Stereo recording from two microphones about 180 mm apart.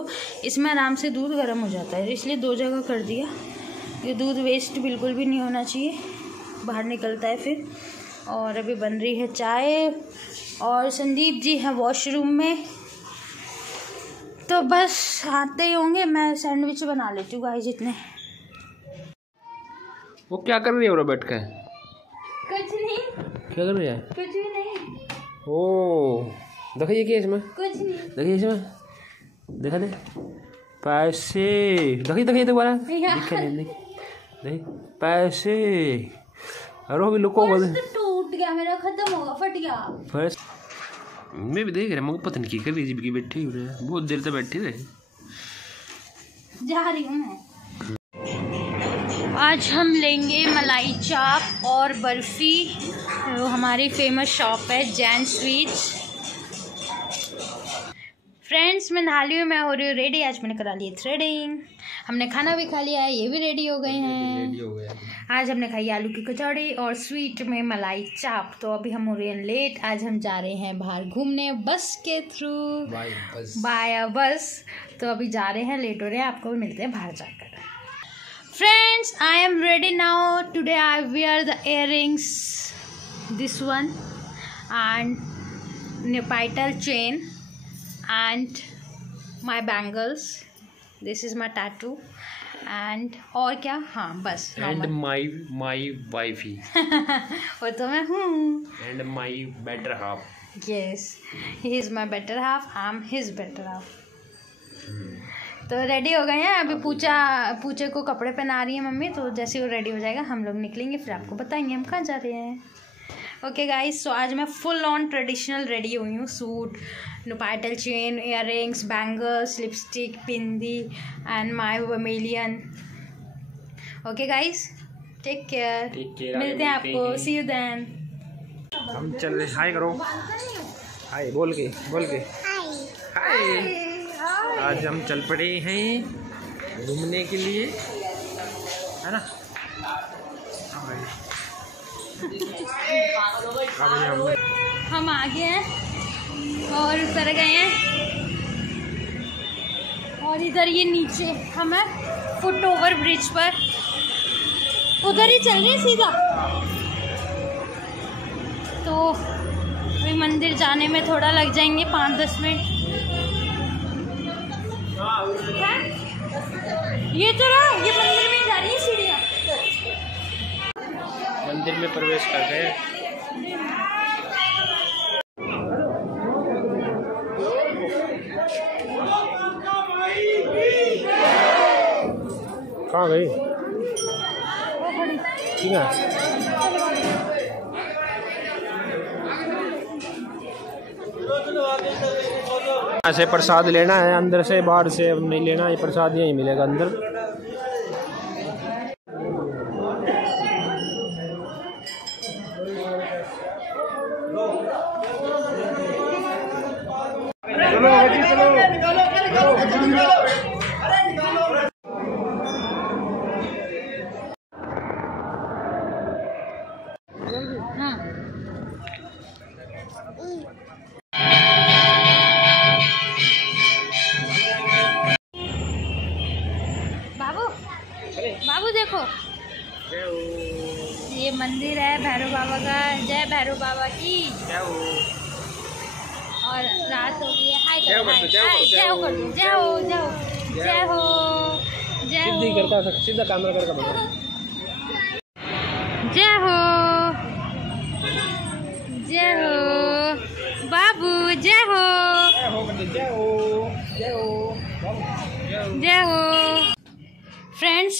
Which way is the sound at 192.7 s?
Centre (ahead or behind).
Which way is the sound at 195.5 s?
20° right (ahead or behind).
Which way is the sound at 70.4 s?
35° right (ahead or behind).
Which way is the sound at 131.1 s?
20° right (ahead or behind).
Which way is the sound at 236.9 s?
10° left (ahead or behind).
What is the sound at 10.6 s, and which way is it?
A woman's voice, 20° right (ahead or behind).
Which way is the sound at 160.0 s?
Centre (ahead or behind).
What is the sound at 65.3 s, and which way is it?
A woman's voice, 15° right (ahead or behind).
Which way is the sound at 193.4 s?
15° right (ahead or behind).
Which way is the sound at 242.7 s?
25° right (ahead or behind).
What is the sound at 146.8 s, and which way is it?
A woman's voice, centre (ahead or behind).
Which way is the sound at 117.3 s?
5° left (ahead or behind).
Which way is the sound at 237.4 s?
25° left (ahead or behind).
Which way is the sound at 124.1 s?
5° left (ahead or behind).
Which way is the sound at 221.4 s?
Centre (ahead or behind).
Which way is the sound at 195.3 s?
40° right (ahead or behind).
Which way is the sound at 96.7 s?
15° left (ahead or behind).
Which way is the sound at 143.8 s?
45° right (ahead or behind).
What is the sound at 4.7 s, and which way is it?
A woman's voice, 15° right (ahead or behind).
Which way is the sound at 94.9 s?
15° right (ahead or behind).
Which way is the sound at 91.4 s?
5° left (ahead or behind).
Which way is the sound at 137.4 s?
15° right (ahead or behind).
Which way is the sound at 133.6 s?
20° left (ahead or behind).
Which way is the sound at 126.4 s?
Centre (ahead or behind).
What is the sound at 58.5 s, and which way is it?
A woman's voice, 5° right (ahead or behind).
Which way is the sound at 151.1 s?
20° left (ahead or behind).